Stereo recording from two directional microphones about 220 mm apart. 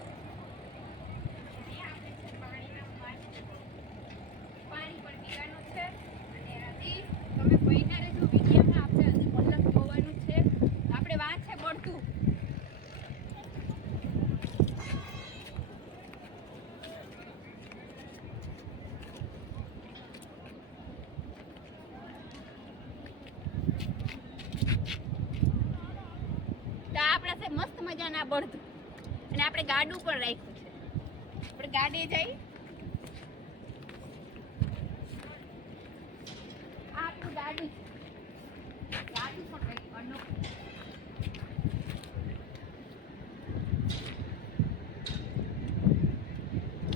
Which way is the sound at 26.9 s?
Centre (ahead or behind).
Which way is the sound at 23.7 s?
Centre (ahead or behind).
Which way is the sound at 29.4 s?
5° right (ahead or behind).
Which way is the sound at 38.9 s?
10° left (ahead or behind).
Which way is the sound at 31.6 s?
35° right (ahead or behind).